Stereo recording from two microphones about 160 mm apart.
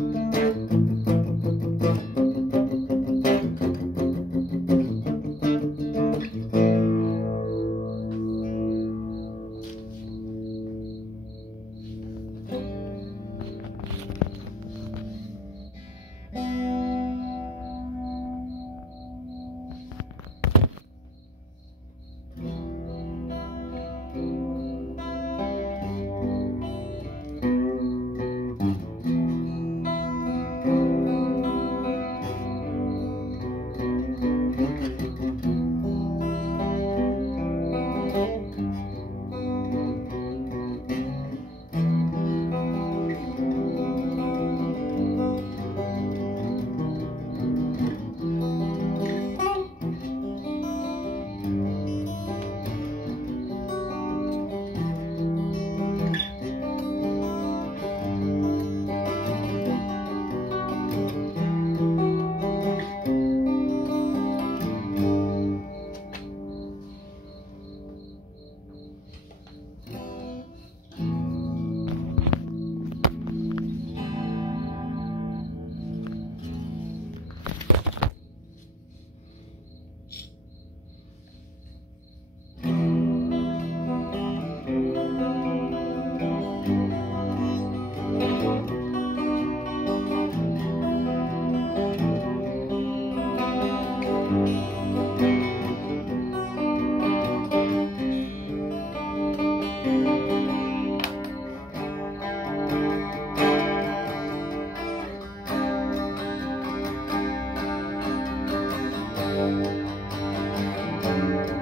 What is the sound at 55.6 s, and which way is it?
Music, 60° left (ahead or behind).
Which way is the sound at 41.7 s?
60° left (ahead or behind).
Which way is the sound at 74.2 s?
20° right (ahead or behind).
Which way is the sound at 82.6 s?
60° left (ahead or behind).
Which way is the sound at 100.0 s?
60° left (ahead or behind).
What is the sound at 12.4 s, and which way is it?
Music, 60° left (ahead or behind).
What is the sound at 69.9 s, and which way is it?
Music, 55° left (ahead or behind).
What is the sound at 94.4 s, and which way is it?
Music, 55° left (ahead or behind).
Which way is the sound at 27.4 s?
55° left (ahead or behind).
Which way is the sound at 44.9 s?
55° left (ahead or behind).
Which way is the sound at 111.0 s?
25° left (ahead or behind).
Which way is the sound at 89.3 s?
55° left (ahead or behind).